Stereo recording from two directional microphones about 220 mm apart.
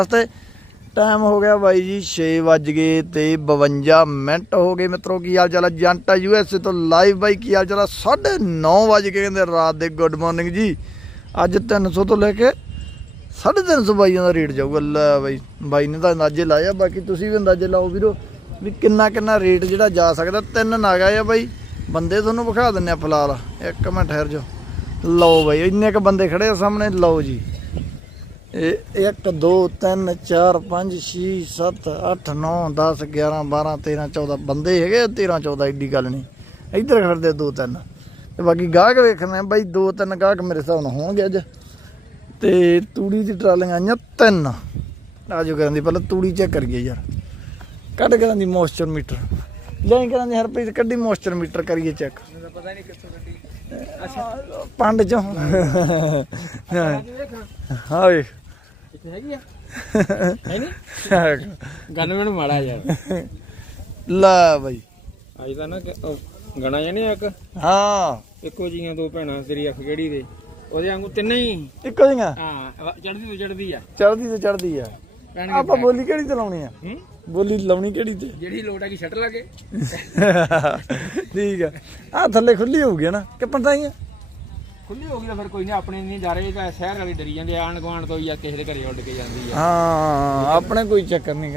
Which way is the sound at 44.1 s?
Centre (ahead or behind).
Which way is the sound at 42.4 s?
Centre (ahead or behind).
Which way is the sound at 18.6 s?
15° right (ahead or behind).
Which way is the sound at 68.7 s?
35° left (ahead or behind).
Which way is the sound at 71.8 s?
Centre (ahead or behind).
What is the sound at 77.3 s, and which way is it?
A man's voice, 25° right (ahead or behind).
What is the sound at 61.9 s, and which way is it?
A man's voice, 20° left (ahead or behind).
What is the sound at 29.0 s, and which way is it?
Speech, 20° right (ahead or behind).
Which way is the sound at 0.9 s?
20° left (ahead or behind).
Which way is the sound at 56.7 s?
5° left (ahead or behind).